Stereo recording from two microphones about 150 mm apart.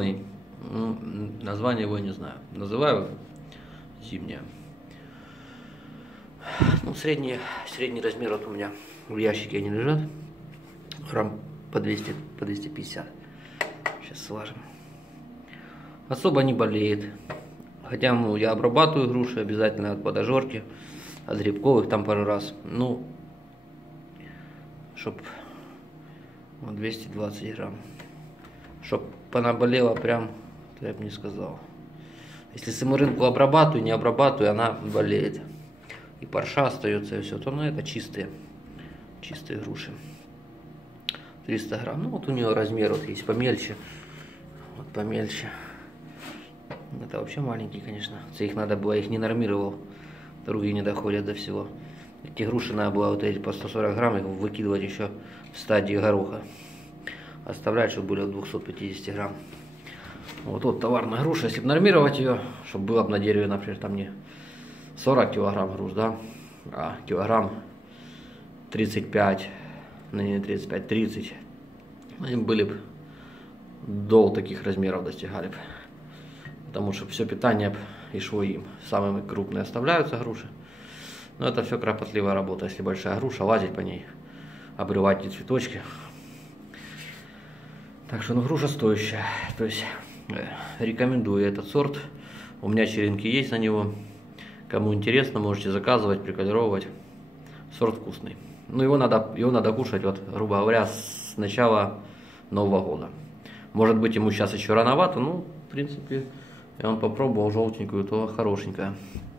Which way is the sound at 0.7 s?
Centre (ahead or behind).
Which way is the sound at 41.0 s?
5° right (ahead or behind).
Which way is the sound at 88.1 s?
10° right (ahead or behind).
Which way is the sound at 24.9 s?
5° right (ahead or behind).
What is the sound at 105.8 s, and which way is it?
Speech, 5° left (ahead or behind).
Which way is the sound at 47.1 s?
5° right (ahead or behind).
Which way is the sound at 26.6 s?
5° right (ahead or behind).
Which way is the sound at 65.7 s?
5° right (ahead or behind).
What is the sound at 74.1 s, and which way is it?
Speech, 5° right (ahead or behind).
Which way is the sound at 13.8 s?
5° right (ahead or behind).